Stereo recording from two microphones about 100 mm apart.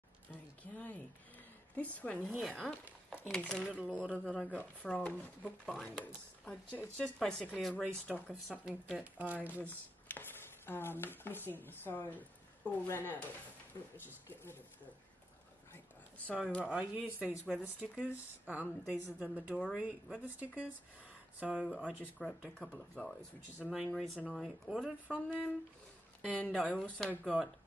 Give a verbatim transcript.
Okay, this one here is a little order that I got from Bookbinders. I ju it's just basically a restock of something that I was um, missing, so all ran out of. Let me just get rid of the paper. So uh, I use these weather stickers. Um, these are the Midori weather stickers. So I just grabbed a couple of those, which is the main reason I ordered from them. And I also got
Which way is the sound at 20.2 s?
15° right (ahead or behind).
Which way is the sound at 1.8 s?
15° left (ahead or behind).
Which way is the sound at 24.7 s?
10° right (ahead or behind).